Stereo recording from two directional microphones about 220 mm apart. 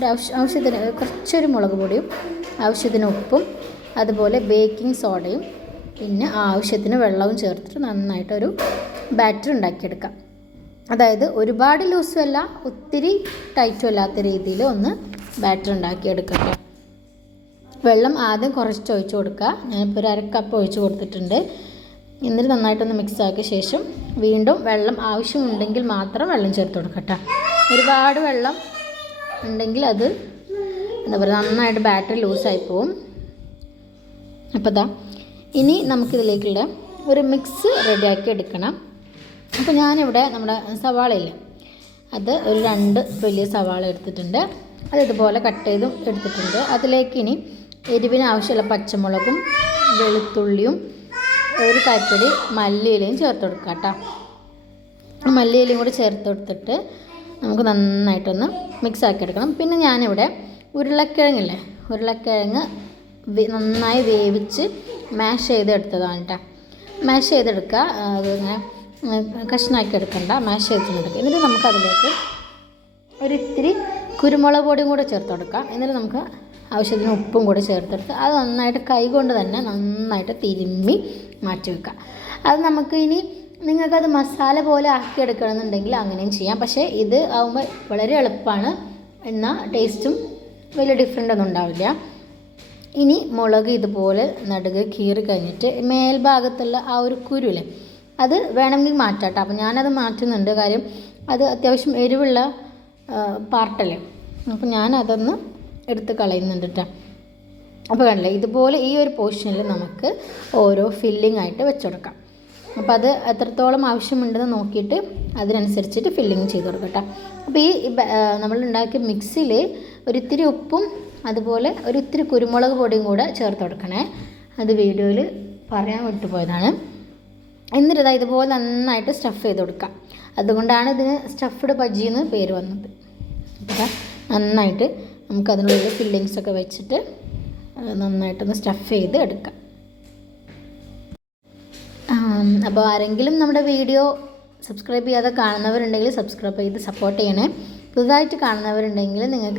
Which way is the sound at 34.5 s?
15° left (ahead or behind).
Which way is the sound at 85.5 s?
10° left (ahead or behind).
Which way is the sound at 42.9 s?
15° left (ahead or behind).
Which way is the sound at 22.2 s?
15° left (ahead or behind).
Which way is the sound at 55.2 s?
20° left (ahead or behind).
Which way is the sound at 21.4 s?
15° left (ahead or behind).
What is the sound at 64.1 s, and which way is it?
A woman's voice, 10° left (ahead or behind).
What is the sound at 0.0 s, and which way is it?
A woman's voice, 15° left (ahead or behind).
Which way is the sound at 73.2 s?
30° left (ahead or behind).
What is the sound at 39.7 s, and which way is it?
A woman's voice, 15° left (ahead or behind).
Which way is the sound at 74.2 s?
10° left (ahead or behind).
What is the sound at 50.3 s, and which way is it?
A woman's voice, 15° left (ahead or behind).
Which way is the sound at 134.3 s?
10° left (ahead or behind).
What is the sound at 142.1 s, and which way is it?
A woman's voice, 15° left (ahead or behind).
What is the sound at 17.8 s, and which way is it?
A woman's voice, 20° left (ahead or behind).